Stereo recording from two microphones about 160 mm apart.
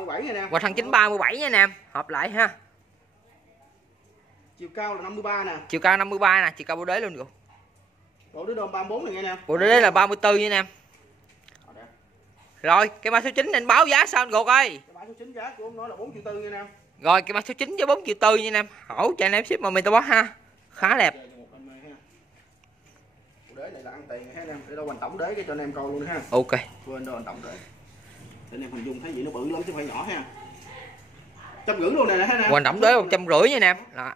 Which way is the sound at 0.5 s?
5° left (ahead or behind).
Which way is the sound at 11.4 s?
5° left (ahead or behind).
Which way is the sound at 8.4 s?
40° left (ahead or behind).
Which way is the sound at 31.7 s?
40° left (ahead or behind).